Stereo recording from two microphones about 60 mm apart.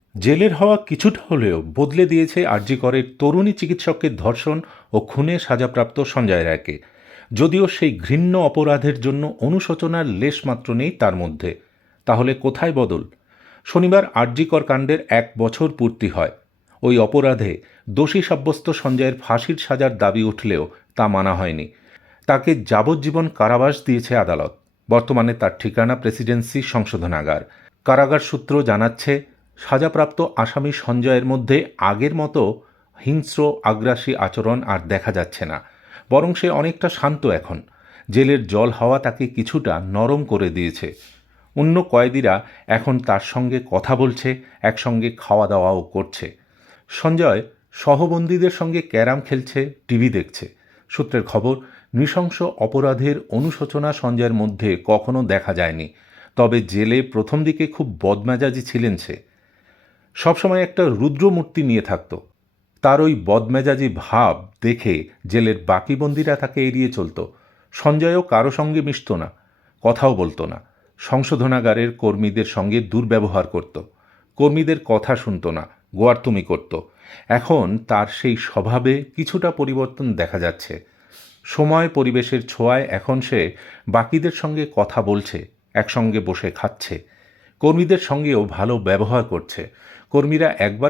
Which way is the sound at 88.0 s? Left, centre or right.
Right.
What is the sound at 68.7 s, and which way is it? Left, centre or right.
Speech, right.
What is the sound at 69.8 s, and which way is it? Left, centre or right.
Speech, right.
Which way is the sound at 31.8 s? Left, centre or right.
Centre.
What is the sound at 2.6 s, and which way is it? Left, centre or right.
Speech, centre.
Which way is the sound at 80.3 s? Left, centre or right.
Right.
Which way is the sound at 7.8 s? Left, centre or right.
Centre.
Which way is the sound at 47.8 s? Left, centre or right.
Right.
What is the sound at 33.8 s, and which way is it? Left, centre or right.
Speech, right.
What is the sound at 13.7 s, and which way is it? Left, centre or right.
Speech, centre.